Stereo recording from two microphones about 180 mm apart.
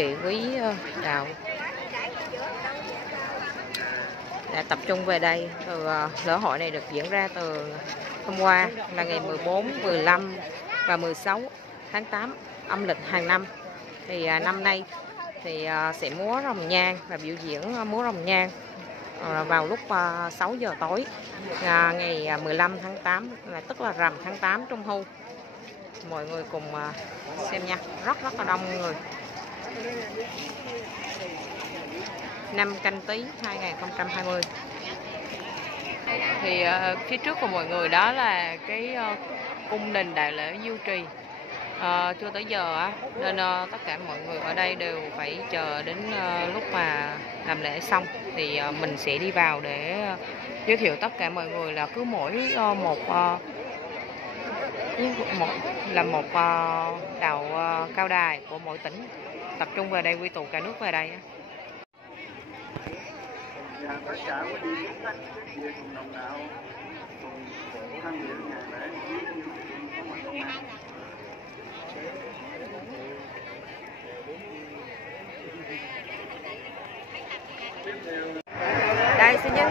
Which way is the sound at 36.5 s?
Centre (ahead or behind).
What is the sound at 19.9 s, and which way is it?
Speech, 15° right (ahead or behind).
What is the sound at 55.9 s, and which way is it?
Speech, 5° left (ahead or behind).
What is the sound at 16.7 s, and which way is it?
Speech, 5° right (ahead or behind).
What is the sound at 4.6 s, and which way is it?
Speech, 5° right (ahead or behind).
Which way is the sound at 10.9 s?
10° right (ahead or behind).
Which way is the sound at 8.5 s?
10° right (ahead or behind).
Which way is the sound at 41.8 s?
Centre (ahead or behind).